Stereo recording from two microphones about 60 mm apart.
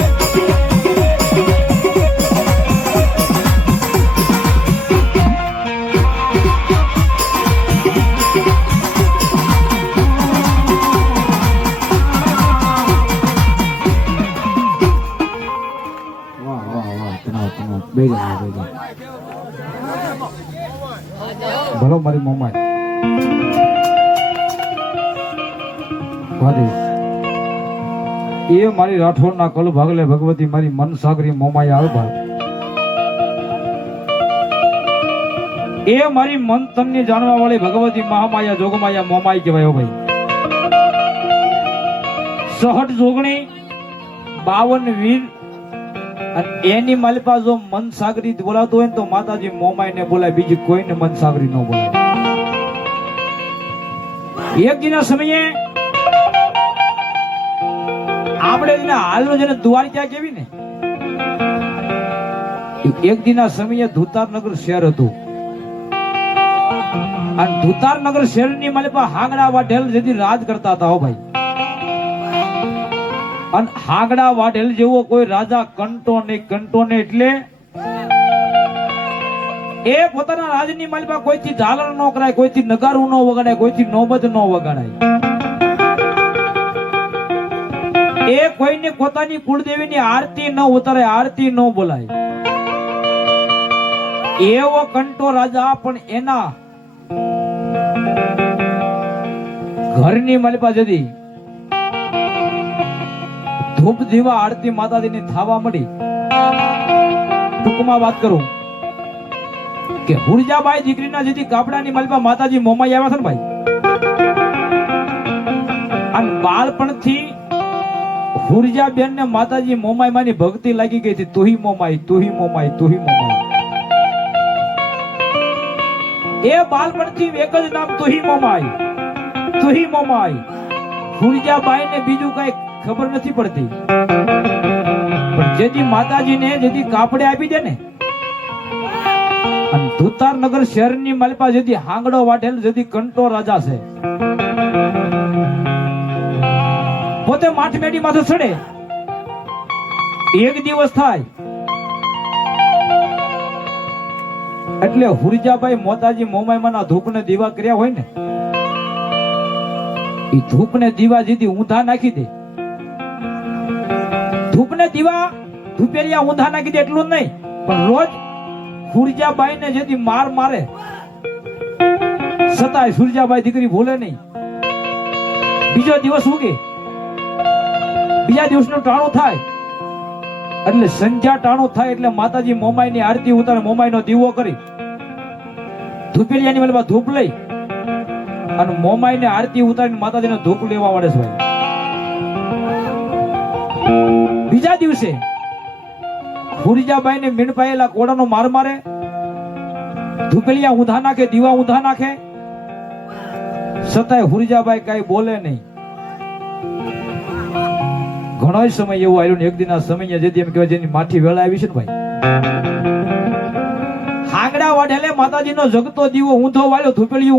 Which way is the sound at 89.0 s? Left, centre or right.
Left.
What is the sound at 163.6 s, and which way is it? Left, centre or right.
Music, left.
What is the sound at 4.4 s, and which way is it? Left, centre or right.
Music, right.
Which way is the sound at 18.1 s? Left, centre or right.
Centre.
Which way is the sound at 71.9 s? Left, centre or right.
Left.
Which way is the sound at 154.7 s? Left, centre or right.
Left.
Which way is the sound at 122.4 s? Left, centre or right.
Centre.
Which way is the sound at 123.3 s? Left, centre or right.
Left.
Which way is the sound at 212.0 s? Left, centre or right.
Left.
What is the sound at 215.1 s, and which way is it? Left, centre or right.
Speech, left.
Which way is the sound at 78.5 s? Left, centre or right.
Left.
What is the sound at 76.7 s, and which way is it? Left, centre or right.
Speech, left.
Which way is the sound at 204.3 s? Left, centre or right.
Left.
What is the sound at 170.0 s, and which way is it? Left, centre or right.
Speech, left.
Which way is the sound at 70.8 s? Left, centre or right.
Centre.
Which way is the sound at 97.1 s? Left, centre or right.
Left.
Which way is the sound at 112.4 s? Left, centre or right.
Left.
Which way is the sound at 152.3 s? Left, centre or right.
Left.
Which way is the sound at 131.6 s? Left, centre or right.
Left.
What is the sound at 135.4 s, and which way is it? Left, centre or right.
Music, left.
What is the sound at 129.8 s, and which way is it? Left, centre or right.
A man's voice, left.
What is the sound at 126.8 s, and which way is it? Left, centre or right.
A man's voice, centre.